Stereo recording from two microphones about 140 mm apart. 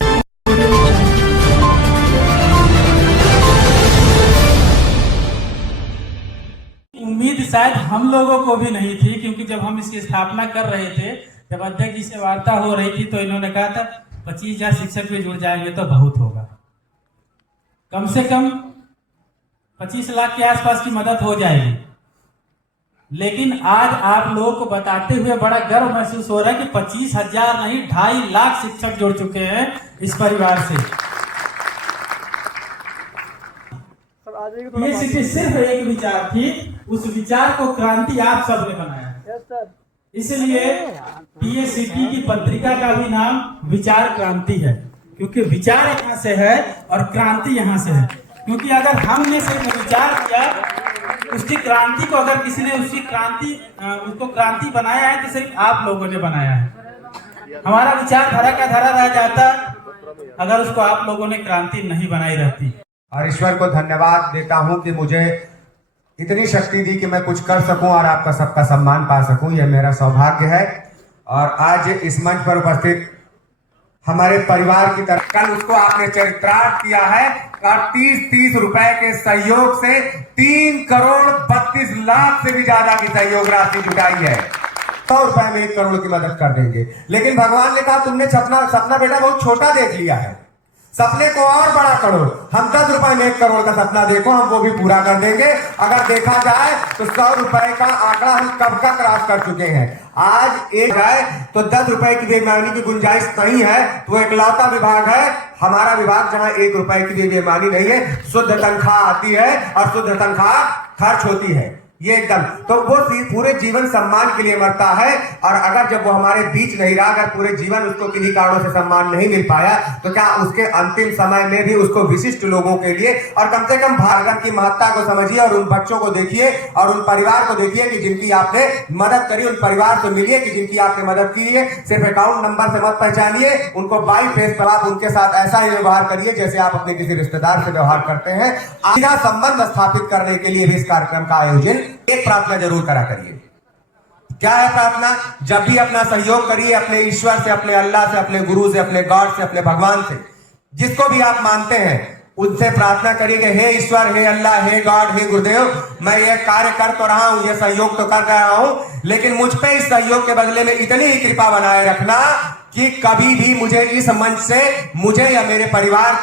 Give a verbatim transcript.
उम्मीद शायद हम लोगों को भी नहीं थी, क्योंकि जब हम इसकी स्थापना कर रहे थे, जब अध्यक्ष जी से वार्ता हो रही थी, तो इन्होंने कहा था पच्चीस हजार शिक्षक भी जुड़ जाएंगे तो बहुत होगा, कम से कम पच्चीस लाख के आसपास की मदद हो जाएगी। लेकिन आज आप लोगों को बताते हुए बड़ा गर्व महसूस हो रहा है कि पच्चीस हजार नहीं ढाई लाख शिक्षक जुड़ चुके हैं इस परिवार से। ये सिर्फ एक विचार थी, उस विचार को क्रांति आप सबने बनाया। इसलिए पीएसीटी की पत्रिका का भी नाम विचार क्रांति है, क्योंकि विचार यहाँ से है और क्रांति यहाँ से है। क्योंकि अगर हमने सिर्फ विचार किया, उसकी क्रांति को अगर किसी ने उसकी क्रांति उसको क्रांति बनाया है तो सिर्फ आप लोगों ने बनाया है। हमारा विचार धरा का धरा रह जाता अगर उसको आप लोगों ने क्रांति नहीं बनाई रहती। और ईश्वर को धन्यवाद देता हूं कि मुझे इतनी शक्ति दी कि मैं कुछ कर सकूं और आपका सबका सम्मान पा सकूं, यह मेरा सौभाग्य है। और आज इस मंच पर उपस्थित हमारे परिवार की तरफ कल उसको आपने चरित्रार्थ किया है और तीस तीस रुपए के सहयोग से तीन करोड़ बत्तीस लाख से भी ज्यादा की सहयोग राशि जुटाई है। सौ रुपए में एक करोड़ की मदद कर देंगे। लेकिन भगवान ने कहा तुमने सपना सपना बेटा बहुत छोटा देख लिया है, सपने को और बड़ा करो। हम दस रुपए में एक करोड़ का सपना देखो, हम वो भी पूरा कर देंगे। अगर देखा जाए तो सौ रुपए का आंकड़ा हम कब का क्रॉस कर चुके हैं। आज एक है तो दस रुपए की बेईमानी की गुंजाइश नहीं है, तो एक लौता विभाग है हमारा विभाग जहां एक रुपए की भी बेईमानी नहीं है, शुद्ध तनख्वाह आती है और शुद्ध तनख्वाह खर्च होती है। ये एकदम तो वो पूरे जीवन सम्मान के लिए मरता है। और अगर जब वो हमारे बीच नहीं रहा, अगर पूरे जीवन उसको किन्हीं कारणों से सम्मान नहीं मिल पाया, तो क्या उसके अंतिम समय में भी उसको विशिष्ट लोगों के लिए और कम से कम भागवत की महत्ता को समझिए और उन बच्चों को देखिए और उन परिवार को देखिए कि जिनकी आपने मदद करी, उन परिवार से मिलिए कि जिनकी आपने मदद की है। सिर्फ अकाउंट नंबर से मत पहचानिए उनको, बाई फेस पर आप उनके साथ ऐसा ही व्यवहार करिए जैसे आप अपने किसी रिश्तेदार से व्यवहार करते हैं। सीधा संबंध स्थापित करने के लिए भी इस कार्यक्रम का आयोजन एक प्रार्थना जरूर करा करिए। क्या है प्रार्थना? जब भी अपना सहयोग करिए अपने ईश्वर से, अपने अल्लाह से, अपने गुरु से, अपने गॉड से, अपने भगवान से, जिसको भी आप मानते हैं उनसे प्रार्थना करिए, हे ईश्वर, हे अल्लाह, हे गॉड, हे गुरुदेव, मैं ये कार्य कर तो रहा हूं, ये सहयोग तो कर रहा हूं, लेकिन मुझ पे इस सहयोग के बदले में इतनी ही कृपा बनाए रखना कि कभी भी मुझे इस मंच से मुझे या मेरे परिवार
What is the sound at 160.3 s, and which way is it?
A man's voice, 40° left (ahead or behind).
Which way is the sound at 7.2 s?
35° left (ahead or behind).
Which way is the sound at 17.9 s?
40° left (ahead or behind).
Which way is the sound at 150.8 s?
40° left (ahead or behind).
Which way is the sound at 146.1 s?
40° left (ahead or behind).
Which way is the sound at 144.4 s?
40° left (ahead or behind).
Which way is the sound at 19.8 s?
40° left (ahead or behind).